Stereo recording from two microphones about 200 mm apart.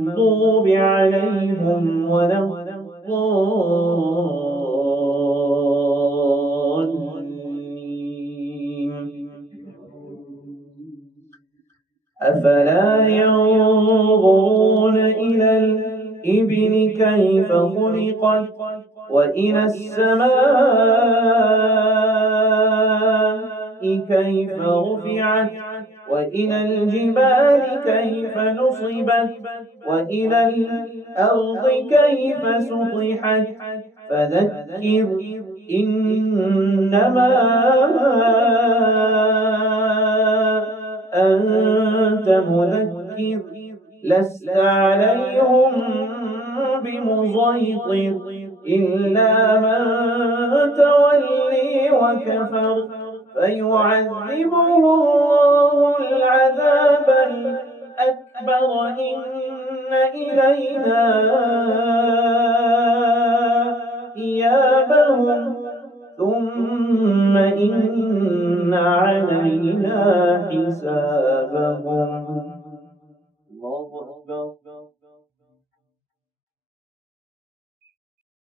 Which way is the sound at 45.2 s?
15° left (ahead or behind).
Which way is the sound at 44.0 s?
10° left (ahead or behind).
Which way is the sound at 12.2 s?
10° left (ahead or behind).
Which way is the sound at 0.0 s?
10° left (ahead or behind).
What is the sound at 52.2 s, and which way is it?
A man's voice, 15° left (ahead or behind).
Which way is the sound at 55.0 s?
15° left (ahead or behind).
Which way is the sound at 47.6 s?
15° left (ahead or behind).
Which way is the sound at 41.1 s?
15° left (ahead or behind).